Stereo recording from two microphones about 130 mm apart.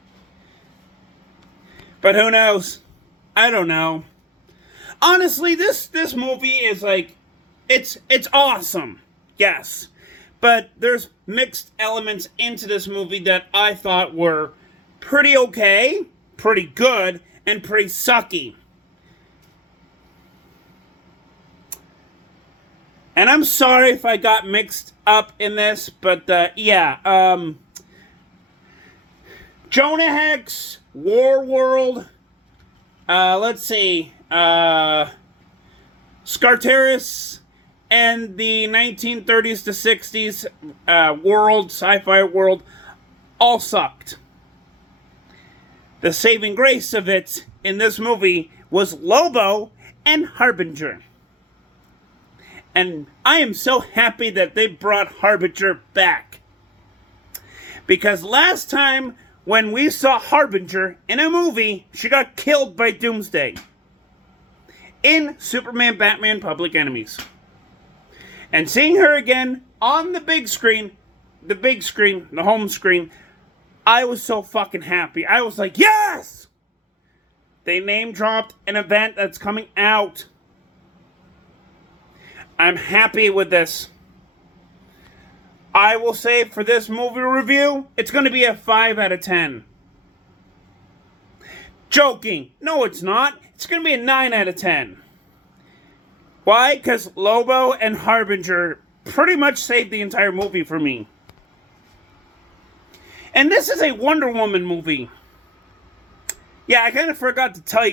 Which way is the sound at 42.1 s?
25° right (ahead or behind).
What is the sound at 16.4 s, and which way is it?
Speech, 15° right (ahead or behind).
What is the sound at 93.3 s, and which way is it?
A man's voice, 35° right (ahead or behind).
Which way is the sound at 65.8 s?
25° right (ahead or behind).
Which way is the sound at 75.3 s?
35° right (ahead or behind).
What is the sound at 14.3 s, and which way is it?
Speech, 30° right (ahead or behind).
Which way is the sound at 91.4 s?
20° right (ahead or behind).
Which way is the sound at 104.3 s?
30° right (ahead or behind).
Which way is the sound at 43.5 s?
20° right (ahead or behind).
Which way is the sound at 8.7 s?
20° right (ahead or behind).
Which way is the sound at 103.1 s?
20° right (ahead or behind).